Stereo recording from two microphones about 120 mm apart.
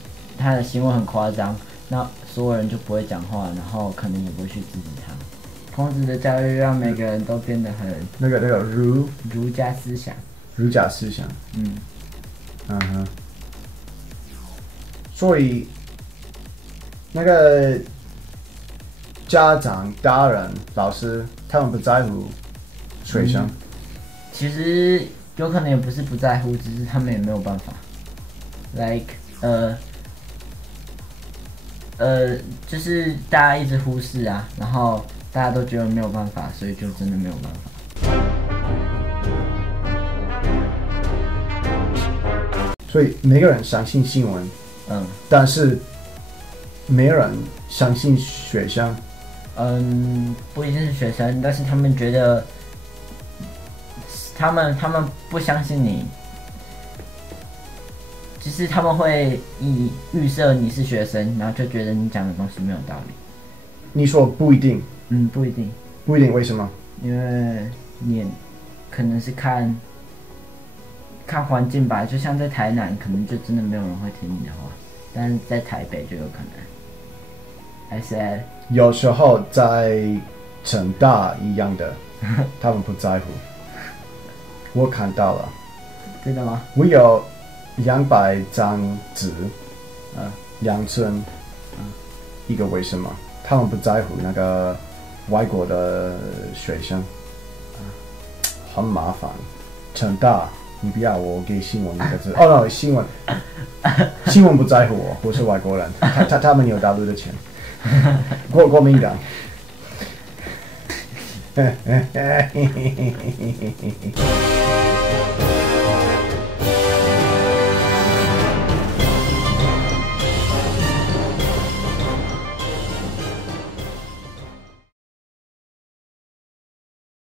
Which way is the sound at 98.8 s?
45° right (ahead or behind).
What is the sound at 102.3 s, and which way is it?
Speech, 35° right (ahead or behind).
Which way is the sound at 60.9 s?
10° left (ahead or behind).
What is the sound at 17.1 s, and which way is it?
Speech, 40° right (ahead or behind).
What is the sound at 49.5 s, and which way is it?
Speech, centre (ahead or behind).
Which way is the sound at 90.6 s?
40° right (ahead or behind).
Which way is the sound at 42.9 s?
40° right (ahead or behind).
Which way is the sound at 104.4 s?
40° right (ahead or behind).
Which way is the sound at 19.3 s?
40° right (ahead or behind).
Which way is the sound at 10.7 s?
30° right (ahead or behind).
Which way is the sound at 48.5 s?
35° right (ahead or behind).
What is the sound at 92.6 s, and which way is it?
Speech, 35° right (ahead or behind).